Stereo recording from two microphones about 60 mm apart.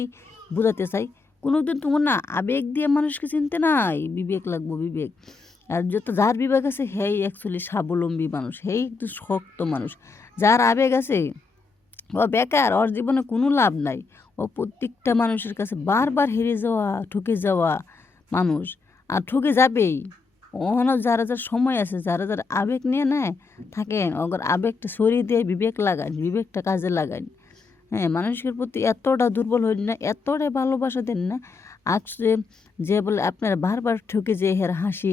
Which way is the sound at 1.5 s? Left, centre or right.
Centre.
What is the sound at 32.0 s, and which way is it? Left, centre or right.
Speech, left.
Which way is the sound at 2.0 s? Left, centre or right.
Left.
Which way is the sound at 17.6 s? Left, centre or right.
Left.